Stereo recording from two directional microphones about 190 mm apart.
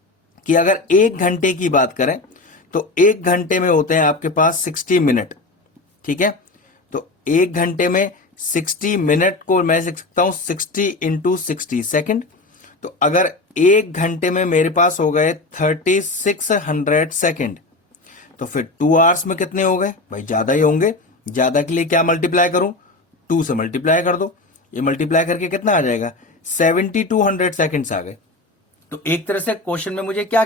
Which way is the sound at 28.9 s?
10° left (ahead or behind).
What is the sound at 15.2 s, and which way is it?
Speech, 40° left (ahead or behind).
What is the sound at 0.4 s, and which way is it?
Speech, 45° left (ahead or behind).